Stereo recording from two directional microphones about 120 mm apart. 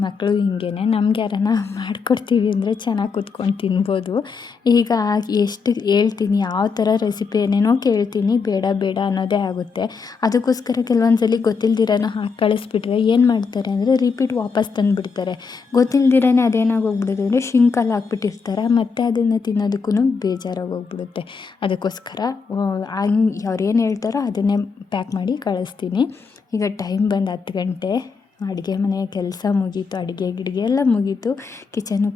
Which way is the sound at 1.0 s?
45° left (ahead or behind).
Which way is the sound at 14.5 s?
40° left (ahead or behind).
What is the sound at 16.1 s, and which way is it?
A woman's voice, 20° left (ahead or behind).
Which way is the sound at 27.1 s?
40° left (ahead or behind).